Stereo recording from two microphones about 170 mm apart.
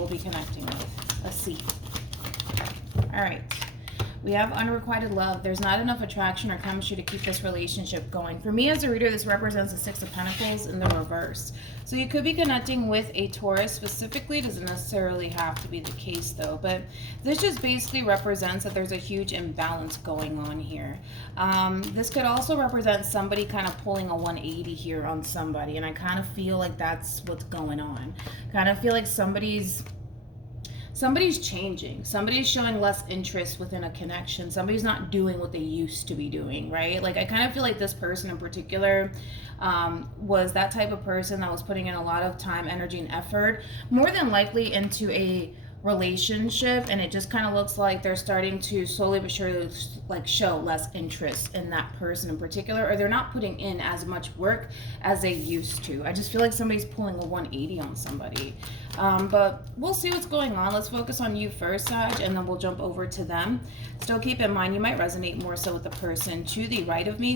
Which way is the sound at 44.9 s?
50° right (ahead or behind).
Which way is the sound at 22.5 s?
40° right (ahead or behind).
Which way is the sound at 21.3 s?
40° right (ahead or behind).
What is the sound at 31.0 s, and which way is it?
Speech, 40° right (ahead or behind).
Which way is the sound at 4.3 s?
40° right (ahead or behind).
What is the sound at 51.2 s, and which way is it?
Speech, 45° right (ahead or behind).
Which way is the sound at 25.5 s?
45° right (ahead or behind).